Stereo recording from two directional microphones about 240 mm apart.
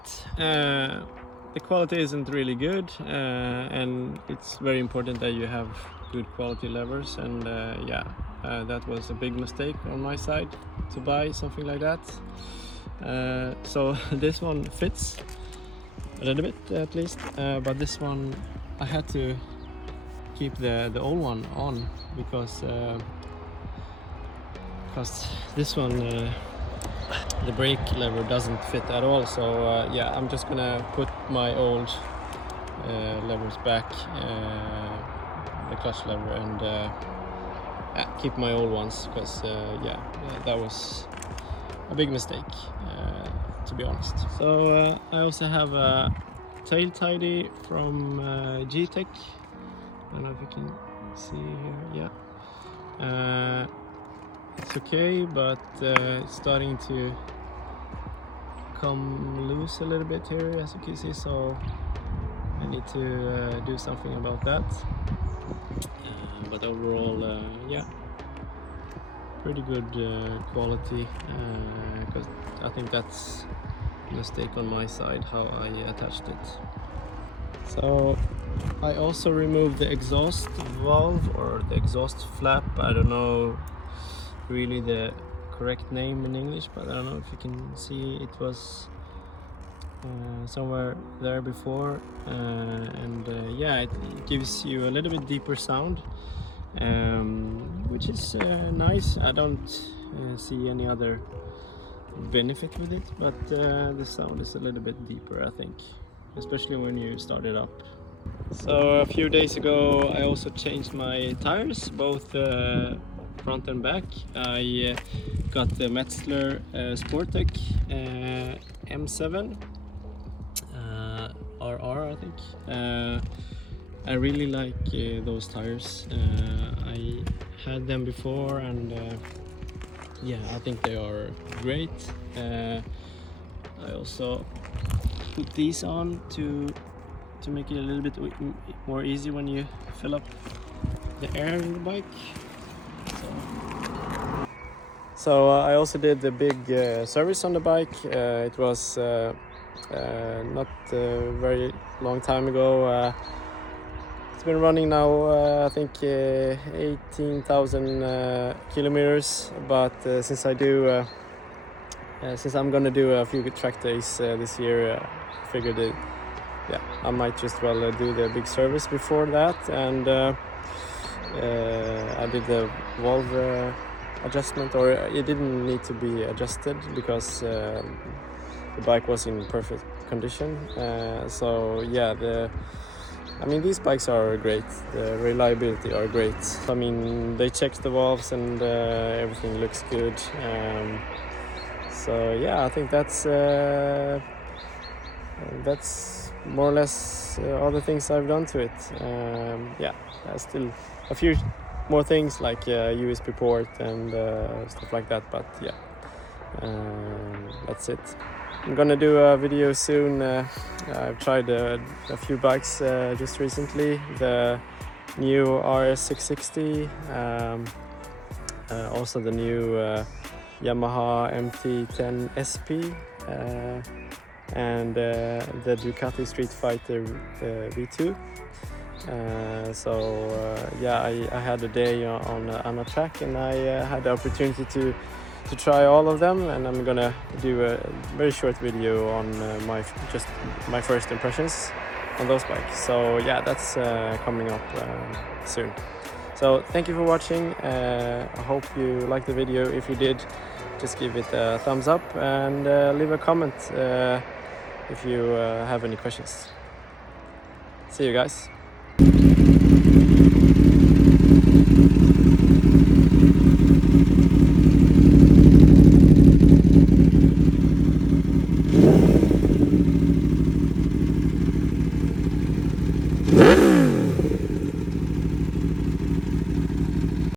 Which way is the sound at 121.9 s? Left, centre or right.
Centre.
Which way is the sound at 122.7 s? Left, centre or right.
Right.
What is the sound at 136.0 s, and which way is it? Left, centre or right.
Speech, centre.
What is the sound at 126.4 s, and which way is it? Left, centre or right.
Speech, centre.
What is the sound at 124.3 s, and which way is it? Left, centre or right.
Speech, centre.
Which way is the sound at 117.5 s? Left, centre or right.
Centre.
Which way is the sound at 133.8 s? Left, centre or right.
Centre.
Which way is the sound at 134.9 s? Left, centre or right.
Centre.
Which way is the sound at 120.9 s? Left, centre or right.
Centre.